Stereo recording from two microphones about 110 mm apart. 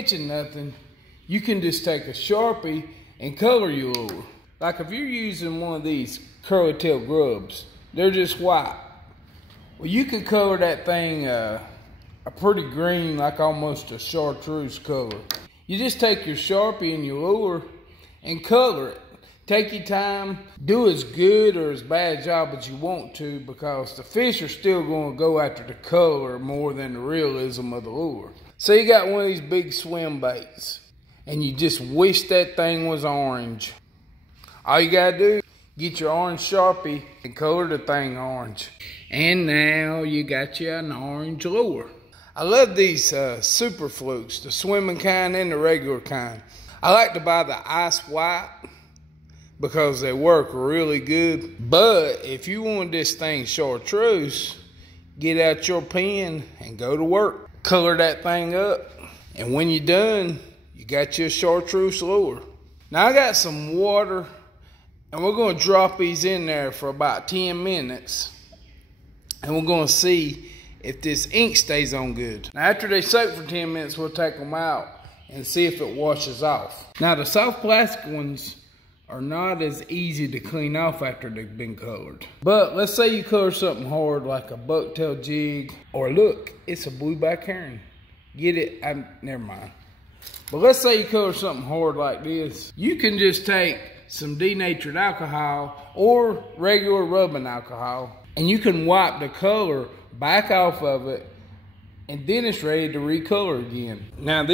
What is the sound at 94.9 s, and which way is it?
A man's voice, 10° left (ahead or behind).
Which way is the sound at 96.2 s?
30° left (ahead or behind).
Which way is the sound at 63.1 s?
30° left (ahead or behind).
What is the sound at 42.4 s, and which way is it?
A man's voice, 35° left (ahead or behind).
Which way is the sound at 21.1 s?
35° left (ahead or behind).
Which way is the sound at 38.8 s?
5° right (ahead or behind).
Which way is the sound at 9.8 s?
60° left (ahead or behind).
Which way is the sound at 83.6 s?
30° left (ahead or behind).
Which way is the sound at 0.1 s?
35° left (ahead or behind).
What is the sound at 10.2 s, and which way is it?
A man's voice, 40° left (ahead or behind).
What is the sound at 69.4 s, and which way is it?
A man's voice, 30° left (ahead or behind).